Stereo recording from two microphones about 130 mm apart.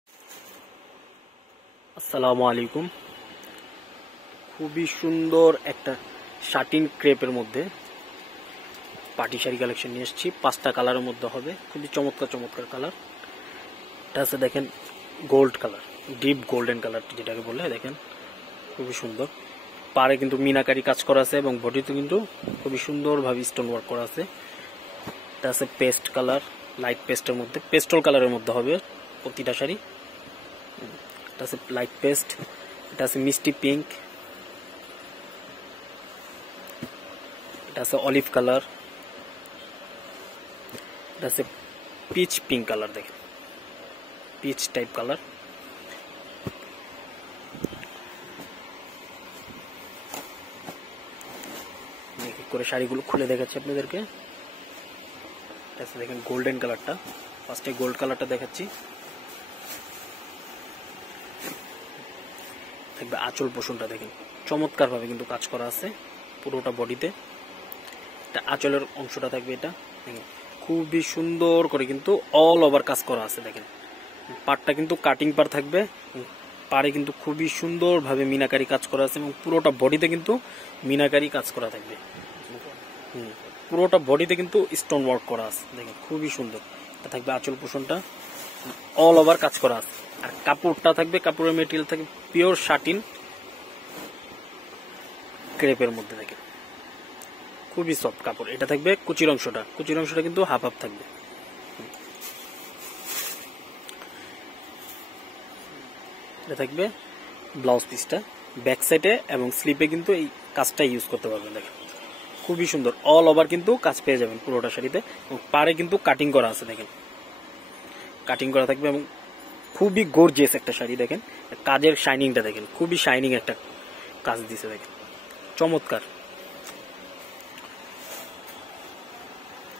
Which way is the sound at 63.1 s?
Centre (ahead or behind).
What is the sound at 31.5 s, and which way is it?
Speech, 10° right (ahead or behind).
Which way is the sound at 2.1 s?
5° right (ahead or behind).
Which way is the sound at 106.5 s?
Centre (ahead or behind).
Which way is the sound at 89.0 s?
Centre (ahead or behind).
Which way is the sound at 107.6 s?
10° right (ahead or behind).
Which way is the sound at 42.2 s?
Centre (ahead or behind).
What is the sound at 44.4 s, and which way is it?
Speech, centre (ahead or behind).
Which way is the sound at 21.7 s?
5° left (ahead or behind).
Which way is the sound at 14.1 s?
10° right (ahead or behind).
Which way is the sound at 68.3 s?
5° left (ahead or behind).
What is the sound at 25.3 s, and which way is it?
Speech, 15° right (ahead or behind).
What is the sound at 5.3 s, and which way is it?
Speech, 25° right (ahead or behind).